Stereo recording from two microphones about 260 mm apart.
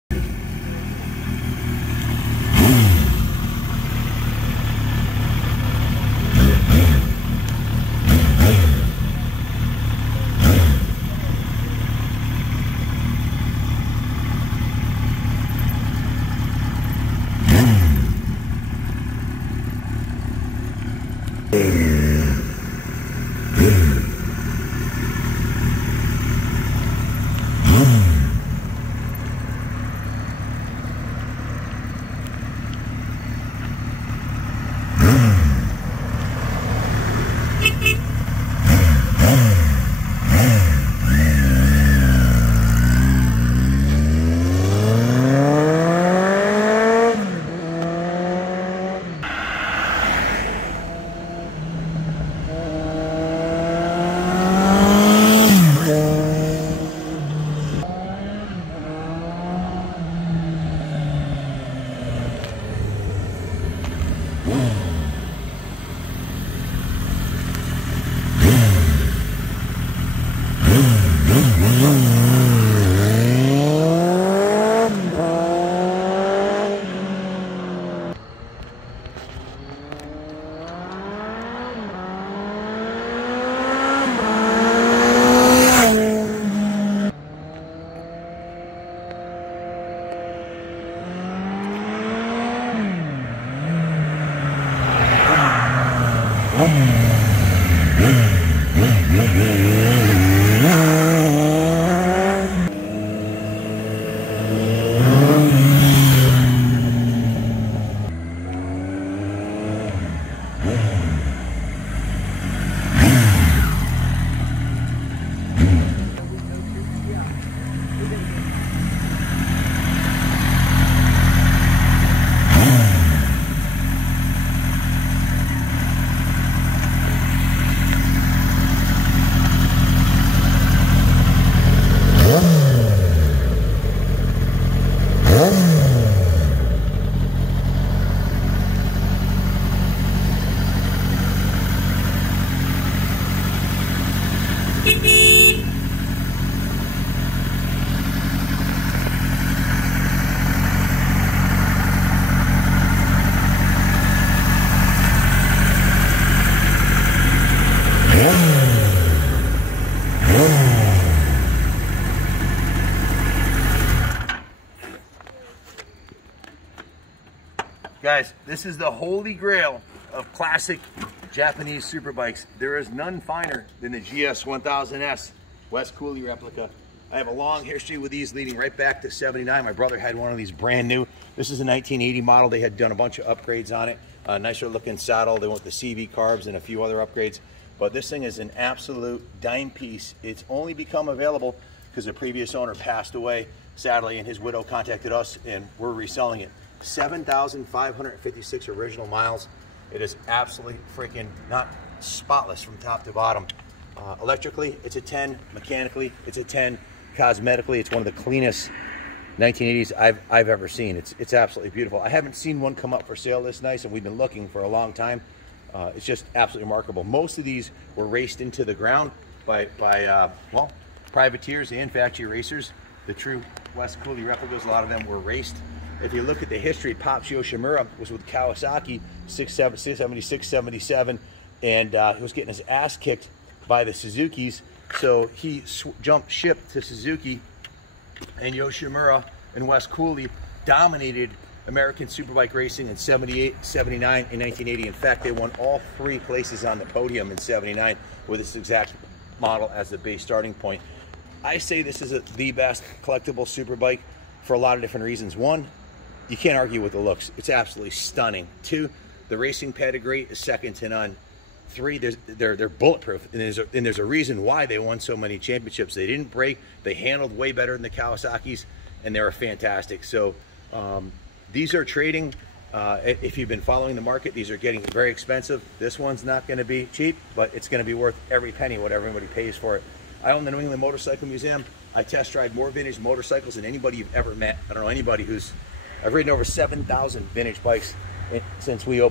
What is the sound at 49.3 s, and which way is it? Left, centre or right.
Vehicle, centre.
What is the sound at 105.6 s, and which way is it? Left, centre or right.
Vehicle, centre.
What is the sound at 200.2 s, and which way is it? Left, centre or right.
A man's voice, centre.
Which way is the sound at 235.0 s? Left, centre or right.
Left.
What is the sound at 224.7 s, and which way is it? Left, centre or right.
Speech, left.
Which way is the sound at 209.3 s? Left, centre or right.
Left.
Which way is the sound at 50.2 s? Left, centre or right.
Right.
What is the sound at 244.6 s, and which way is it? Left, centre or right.
Speech, left.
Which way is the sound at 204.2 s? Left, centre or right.
Centre.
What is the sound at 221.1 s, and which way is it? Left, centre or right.
Speech, left.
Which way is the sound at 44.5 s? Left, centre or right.
Centre.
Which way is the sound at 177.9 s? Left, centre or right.
Left.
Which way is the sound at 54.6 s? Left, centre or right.
Centre.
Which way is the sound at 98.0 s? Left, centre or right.
Centre.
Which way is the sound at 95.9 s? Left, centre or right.
Centre.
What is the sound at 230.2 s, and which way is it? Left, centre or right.
Speech, left.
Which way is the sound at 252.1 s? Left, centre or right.
Left.